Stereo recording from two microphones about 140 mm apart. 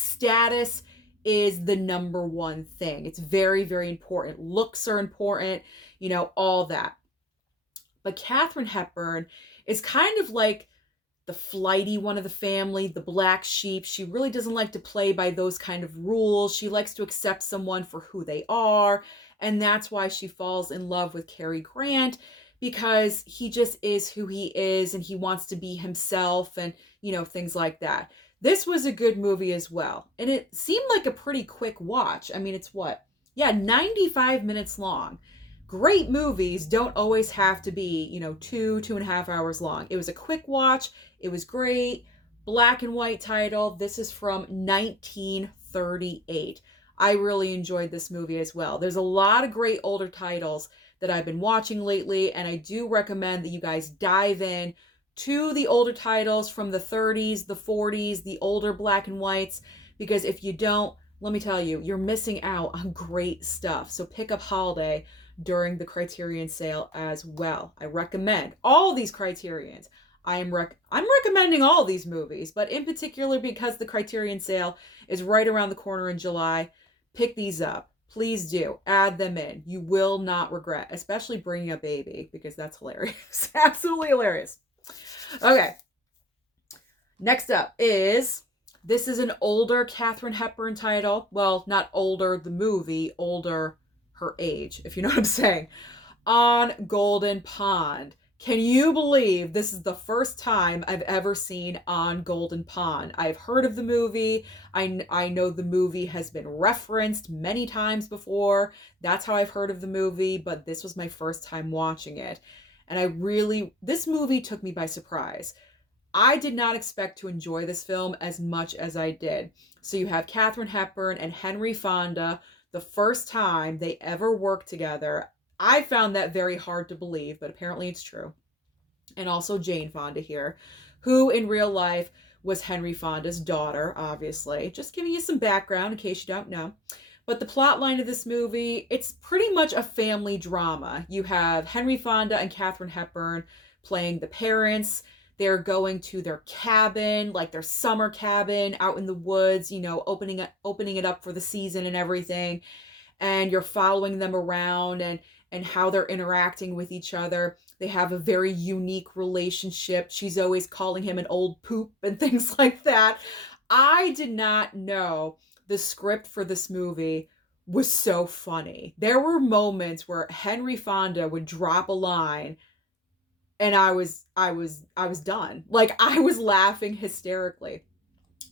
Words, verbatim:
status is the number one thing. It's very, very important. Looks are important, you know, all that. But Katharine Hepburn is kind of like the flighty one of the family, the black sheep. She really doesn't like to play by those kind of rules. She likes to accept someone for who they are. And that's why she falls in love with Cary Grant, because he just is who he is and he wants to be himself and, you know, things like that. This was a good movie as well. And it seemed like a pretty quick watch. I mean, it's what? Yeah, ninety-five minutes long. Great movies don't always have to be, you know, two, two and a half hours long. It was a quick watch. It was great. Black and white title. This is from nineteen thirty-eight. I really enjoyed this movie as well. There's a lot of great older titles that I've been watching lately, and I do recommend that you guys dive in to the older titles from the thirties, the forties, the older black and whites, because if you don't, let me tell you, you're missing out on great stuff. So pick up Holiday during the Criterion sale as well. I recommend all these Criterions. I am rec- I'm recommending all these movies, but in particular because the Criterion sale is right around the corner in July, pick these up. Please do. Add them in. You will not regret, especially Bringing Up Baby, because that's hilarious. Absolutely hilarious. Okay. Next up is, this is an older Katharine Hepburn title. Well, not older the movie, older her age, if you know what I'm saying. On Golden Pond. Can you believe this is the first time I've ever seen On Golden Pond? I've heard of the movie. I, I know the movie has been referenced many times before. That's how I've heard of the movie, but this was my first time watching it. And I really, this movie took me by surprise. I did not expect to enjoy this film as much as I did. So you have Katharine Hepburn and Henry Fonda, the first time they ever worked together. I found that very hard to believe, but apparently it's true. And also Jane Fonda here, who in real life was Henry Fonda's daughter, obviously. Just giving you some background in case you don't know. But the plot line of this movie, it's pretty much a family drama. You have Henry Fonda and Katharine Hepburn playing the parents. They're going to their cabin, like their summer cabin out in the woods, you know, opening it, opening it up for the season and everything. And you're following them around and, and how they're interacting with each other. They have a very unique relationship. She's always calling him an old poop and things like that. I did not know the script for this movie was so funny. There were moments where Henry Fonda would drop a line and I was, I was, I was done. Like, I was laughing hysterically.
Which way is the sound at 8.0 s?
30° left (ahead or behind).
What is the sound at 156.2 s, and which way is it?
Speech, 30° left (ahead or behind).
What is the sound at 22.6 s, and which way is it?
Speech, 25° left (ahead or behind).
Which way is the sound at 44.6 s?
25° left (ahead or behind).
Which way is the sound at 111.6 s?
30° left (ahead or behind).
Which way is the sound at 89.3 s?
30° left (ahead or behind).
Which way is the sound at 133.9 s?
30° left (ahead or behind).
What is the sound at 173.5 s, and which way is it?
Speech, 30° left (ahead or behind).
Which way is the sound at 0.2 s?
30° left (ahead or behind).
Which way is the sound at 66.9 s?
30° left (ahead or behind).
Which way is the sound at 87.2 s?
20° left (ahead or behind).